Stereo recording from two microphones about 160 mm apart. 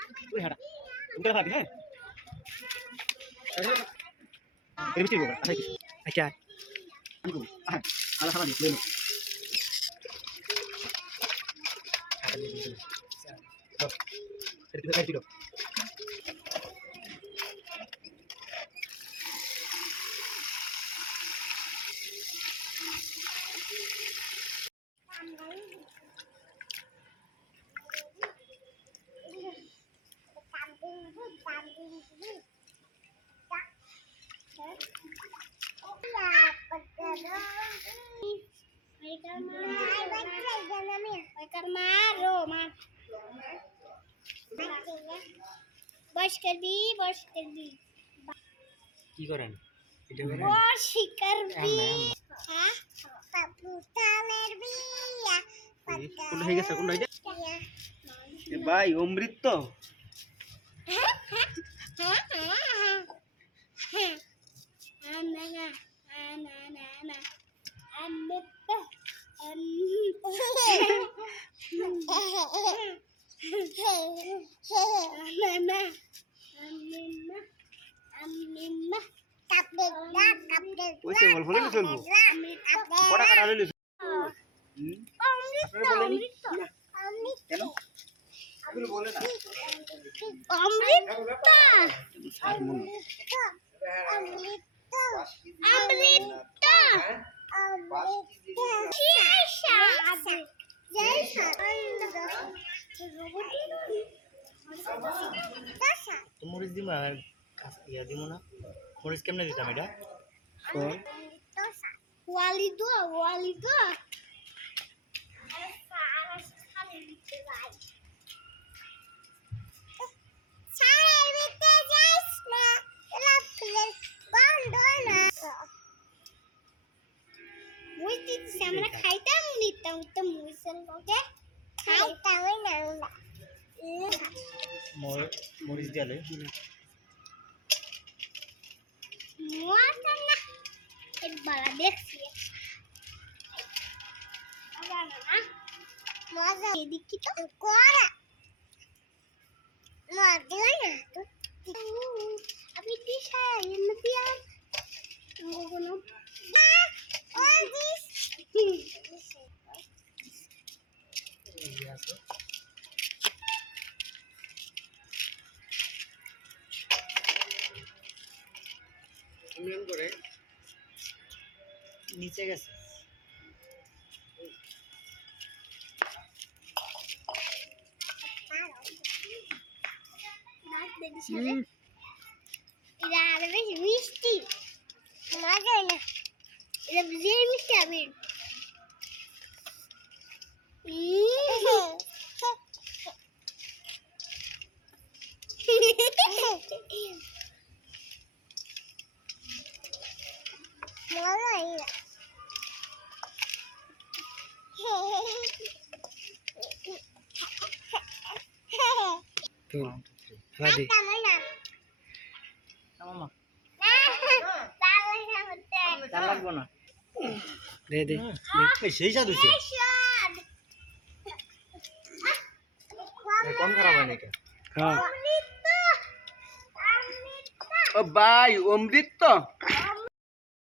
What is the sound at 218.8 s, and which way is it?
A child's voice, 45° right (ahead or behind).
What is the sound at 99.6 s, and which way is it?
A child's voice, 30° left (ahead or behind).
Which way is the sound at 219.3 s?
5° right (ahead or behind).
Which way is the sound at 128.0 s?
50° left (ahead or behind).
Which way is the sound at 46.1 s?
50° left (ahead or behind).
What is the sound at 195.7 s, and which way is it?
A child's voice, 50° left (ahead or behind).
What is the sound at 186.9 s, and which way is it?
A child's voice, 55° left (ahead or behind).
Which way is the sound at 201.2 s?
45° left (ahead or behind).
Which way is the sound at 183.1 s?
60° left (ahead or behind).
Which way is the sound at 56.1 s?
50° left (ahead or behind).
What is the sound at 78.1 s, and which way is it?
Child singing, 40° left (ahead or behind).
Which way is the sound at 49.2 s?
55° left (ahead or behind).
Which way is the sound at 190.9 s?
60° left (ahead or behind).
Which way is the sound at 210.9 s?
45° left (ahead or behind).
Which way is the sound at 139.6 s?
65° left (ahead or behind).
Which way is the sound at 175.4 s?
40° left (ahead or behind).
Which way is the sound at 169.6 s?
50° left (ahead or behind).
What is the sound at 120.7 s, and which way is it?
Child singing, 60° left (ahead or behind).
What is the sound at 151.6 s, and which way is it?
A child's voice, 50° left (ahead or behind).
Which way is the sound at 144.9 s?
45° left (ahead or behind).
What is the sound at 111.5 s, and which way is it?
A child's voice, 55° left (ahead or behind).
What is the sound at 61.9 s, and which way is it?
Speech, 40° left (ahead or behind).